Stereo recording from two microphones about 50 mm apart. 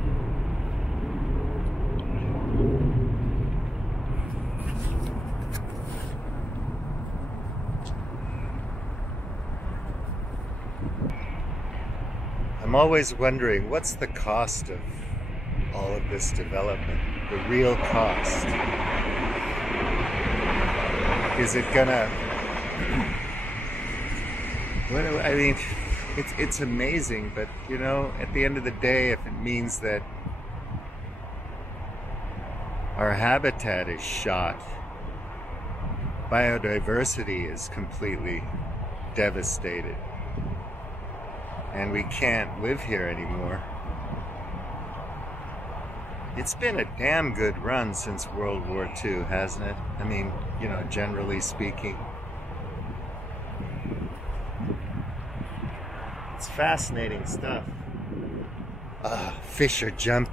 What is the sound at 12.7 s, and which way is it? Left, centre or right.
Speech, centre.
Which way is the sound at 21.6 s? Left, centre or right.
Centre.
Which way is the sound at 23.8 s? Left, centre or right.
Left.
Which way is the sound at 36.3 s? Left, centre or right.
Left.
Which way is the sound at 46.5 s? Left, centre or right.
Left.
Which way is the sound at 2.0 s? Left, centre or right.
Left.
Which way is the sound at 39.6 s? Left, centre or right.
Left.